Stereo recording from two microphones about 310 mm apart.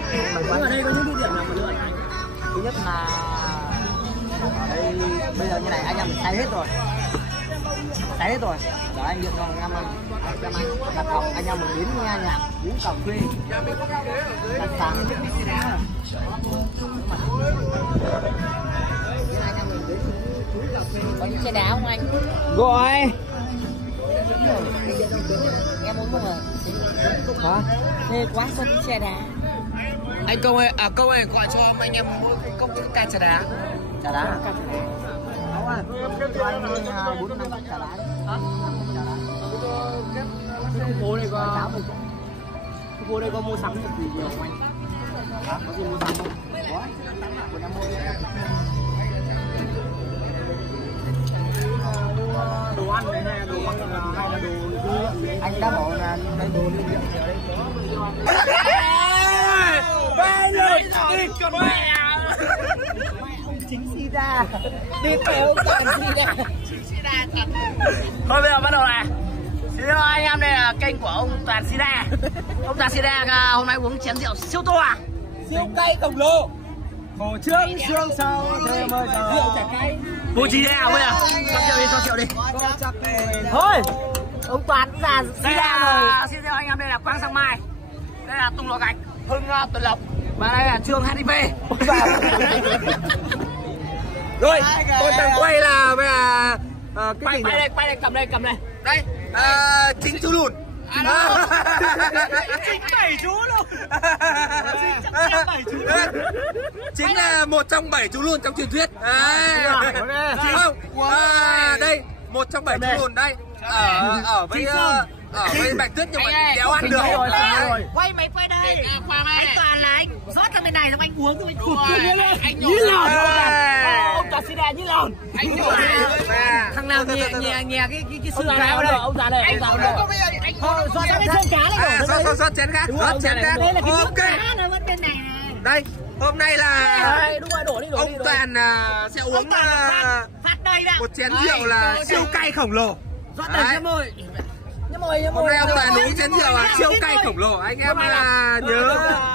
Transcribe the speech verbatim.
Ở đây có những địa điểm nào mà lựa anh? Thứ nhất là ở đây bây giờ như này anh em mình xay hết rồi, xay hết rồi. Để anh điện cho anh em anh em đặt phòng, anh em mình đến nghe nhạc uống cà phê đặt sáng anh em mình đến uống cà phê. Có những xe đá không anh? Gọi em muốn không hả? Thế quá có những xe đá. Anh Công ơi, à Công ơi gọi cho anh em mua công cái ca trà đá. Trà đá. Đâu à? Anh bốn năm trà đá. Hả? Trà đá. Khu phố này có khu phố đây có mua sắm gì nhiều không anh? Hả? Có gì mua sắm không? Có. Một năm mua. Đồ ăn này hay đồ mặc hay là đồ anh đã bảo là đây đồ linh kiện ở đây có. Ba lời đi con mẹ chính sida đi theo toàn sida chính sida thật. Thôi bây giờ bắt đầu này. Xin chào anh em, đây là kênh của ông Toàn Sida. Ông Toàn Sida hôm nay uống chén rượu siêu to à? Siêu cay khổng lồ. Khổ trước xương sau thế mới rượu chả cay. Vô chi thế nào bây giờ? Cho rượu đi, cho rượu đi. Thôi ông Toàn cũng là Sida rồi. Xin chào anh em, đây là Quang Sang Mai. Đây là Tùng Lò Gạch, Hưng Tuần Lộc. Và đây là Trương hát i vê. Rồi, tôi đang quay là bây giờ uh, cái gì đây, quay đây, cầm đây, cầm đây. Đây, uh, chính chú lùn. À, chính bảy chú luôn. Chính bảy chú luôn. Chính là một trong bảy chú lùn trong truyền thuyết. À, chính không? À, đây, một trong bảy chú lùn đây. Ở ở với ở với Bạch Tuyết nhưng mà đéo ăn được. Quay máy quay đây. Anh Toàn là anh rót ra bên này xong anh uống xong anh khụt lên lên. Anh như lòn. Ông Toàn Sida như lòn. Anh nhổ thằng nào nhẹ nhẹ nhẹ cái cái cái xương này đâu. Ông Toàn đây, ông Toàn đây. Anh rót ra cái chén cá này rồi. Rót rót chén khác, rót chén khác. Đây là cái chén cá nó vẫn bên này này. Đây, hôm nay là đúng rồi, đổ đi đổ đi. Ông Toàn sẽ uống phát đây đã. Một chén rượu là siêu cay khổng lồ. Rót đầy cho môi. Hôm nay ông Toàn uống chén rượu là siêu cay khổng lồ, anh em là nhớ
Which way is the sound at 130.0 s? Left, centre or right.
Left.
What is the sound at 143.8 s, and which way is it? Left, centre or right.
Speech, centre.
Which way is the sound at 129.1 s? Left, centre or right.
Centre.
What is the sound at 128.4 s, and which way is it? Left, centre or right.
Speech, centre.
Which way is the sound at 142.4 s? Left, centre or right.
Centre.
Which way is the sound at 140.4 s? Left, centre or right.
Right.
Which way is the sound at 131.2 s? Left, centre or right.
Centre.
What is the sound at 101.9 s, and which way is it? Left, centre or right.
Speech, centre.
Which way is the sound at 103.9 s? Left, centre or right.
Centre.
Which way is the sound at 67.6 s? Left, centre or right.
Centre.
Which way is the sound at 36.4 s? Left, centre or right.
Centre.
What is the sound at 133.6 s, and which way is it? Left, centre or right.
Speech, centre.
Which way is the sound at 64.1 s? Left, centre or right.
Centre.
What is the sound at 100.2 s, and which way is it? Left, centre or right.
Speech, centre.